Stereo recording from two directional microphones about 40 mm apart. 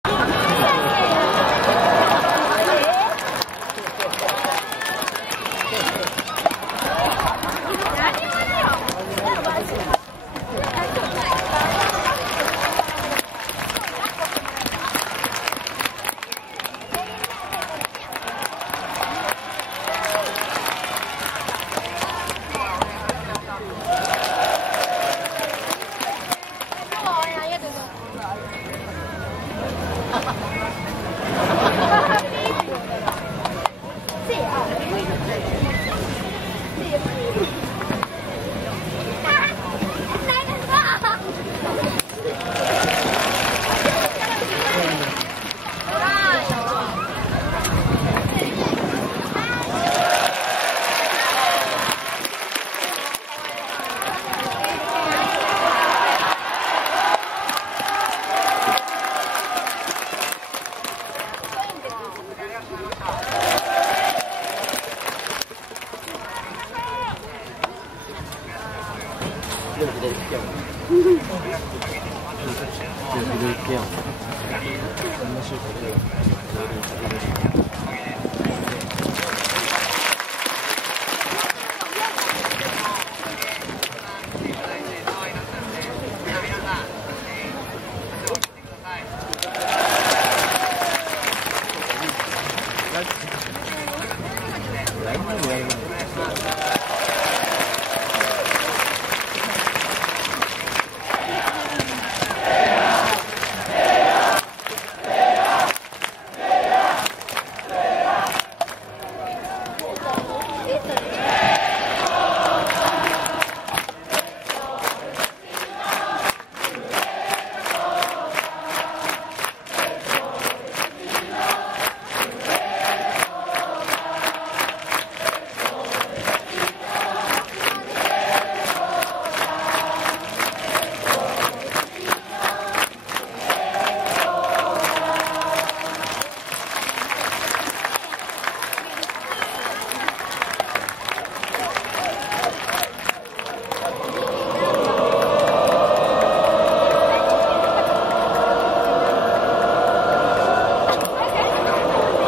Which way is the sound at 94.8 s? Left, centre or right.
Left.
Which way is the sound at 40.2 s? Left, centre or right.
Right.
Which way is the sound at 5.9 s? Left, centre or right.
Left.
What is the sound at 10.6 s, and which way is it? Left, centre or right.
Run, left.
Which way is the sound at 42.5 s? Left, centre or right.
Left.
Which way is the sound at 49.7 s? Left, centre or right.
Left.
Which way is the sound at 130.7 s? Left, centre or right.
Left.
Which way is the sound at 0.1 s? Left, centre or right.
Left.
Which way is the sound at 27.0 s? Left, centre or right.
Left.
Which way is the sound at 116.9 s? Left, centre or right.
Left.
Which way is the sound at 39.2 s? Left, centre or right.
Right.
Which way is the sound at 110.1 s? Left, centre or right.
Left.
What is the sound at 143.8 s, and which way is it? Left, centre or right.
Run, left.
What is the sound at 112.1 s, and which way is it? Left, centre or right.
Chant, left.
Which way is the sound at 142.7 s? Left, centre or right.
Left.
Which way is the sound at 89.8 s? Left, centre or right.
Left.